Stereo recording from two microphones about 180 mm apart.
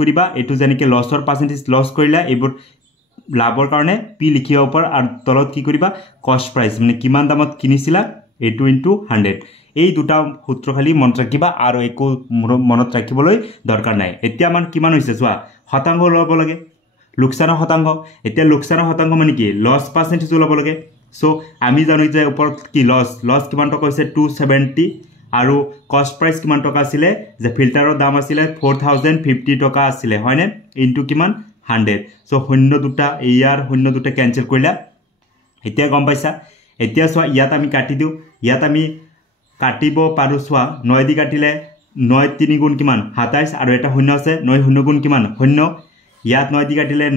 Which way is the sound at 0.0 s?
35° left (ahead or behind).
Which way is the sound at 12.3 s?
25° left (ahead or behind).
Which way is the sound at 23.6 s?
40° left (ahead or behind).